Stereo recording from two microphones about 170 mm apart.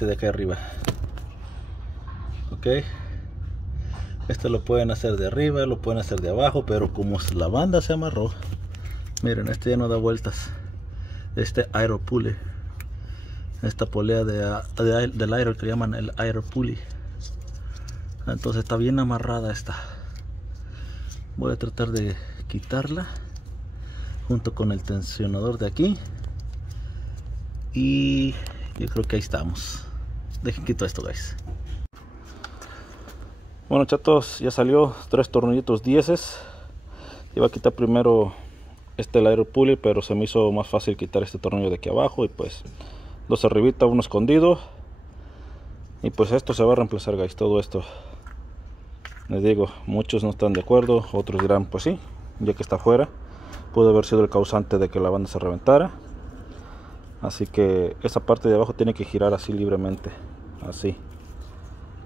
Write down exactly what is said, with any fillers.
de acá arriba. Ok, esto lo pueden hacer de arriba, lo pueden hacer de abajo, pero como la banda se amarró, miren, este ya no da vueltas. Este aero pulley, esta polea de, de, del aero que llaman el aero pulley, entonces está bien amarrada esta. Voy a tratar de quitarla junto con el tensionador de aquí y yo creo que ahí estamos. Dejen quito esto, guys. Bueno, chatos, ya salió tres tornillitos dieces. Iba a quitar primero este el aero pulley, pero se me hizo más fácil quitar este tornillo de aquí abajo y pues dos arribita, uno escondido, y pues esto se va a reemplazar, guys. Todo esto, les digo, muchos no están de acuerdo, otros dirán pues sí, ya que está afuera pudo haber sido el causante de que la banda se reventara, así que esa parte de abajo tiene que girar así libremente, así.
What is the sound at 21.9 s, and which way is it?
Speech, 25° left (ahead or behind).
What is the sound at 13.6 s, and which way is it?
Speech, 20° left (ahead or behind).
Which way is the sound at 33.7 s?
5° left (ahead or behind).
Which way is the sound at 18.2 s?
15° left (ahead or behind).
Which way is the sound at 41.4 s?
5° left (ahead or behind).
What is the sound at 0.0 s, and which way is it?
Speech, 10° left (ahead or behind).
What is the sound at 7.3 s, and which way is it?
Speech, 20° left (ahead or behind).